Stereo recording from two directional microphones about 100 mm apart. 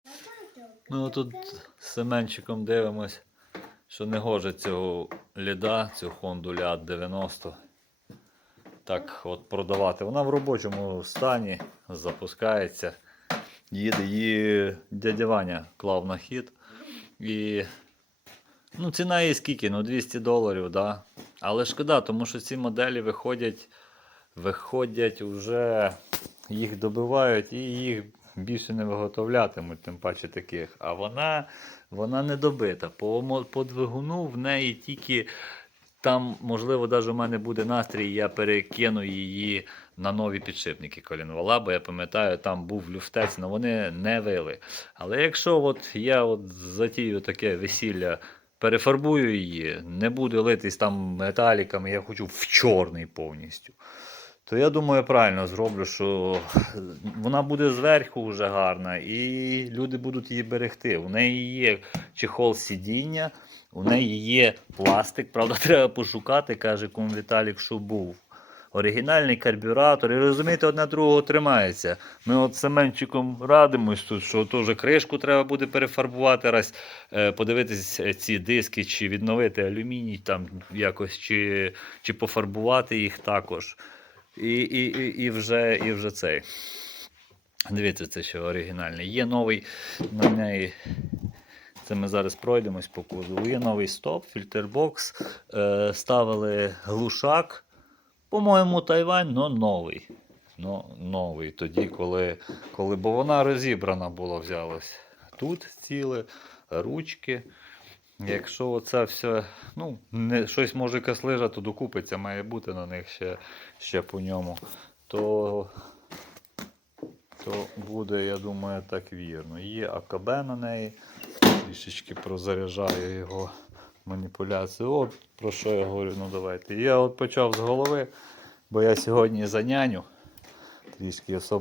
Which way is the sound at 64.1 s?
80° right.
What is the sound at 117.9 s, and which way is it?
Speech, 40° right (ahead or behind).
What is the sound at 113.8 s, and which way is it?
Speech, 25° right (ahead or behind).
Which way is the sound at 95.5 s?
60° right (ahead or behind).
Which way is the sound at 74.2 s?
25° right (ahead or behind).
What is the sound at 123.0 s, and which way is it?
Speech, 15° right (ahead or behind).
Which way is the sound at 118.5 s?
30° right (ahead or behind).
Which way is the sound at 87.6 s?
20° right (ahead or behind).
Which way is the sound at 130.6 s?
40° right (ahead or behind).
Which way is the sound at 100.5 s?
90° right.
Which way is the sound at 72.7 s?
20° right (ahead or behind).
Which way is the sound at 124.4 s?
70° right (ahead or behind).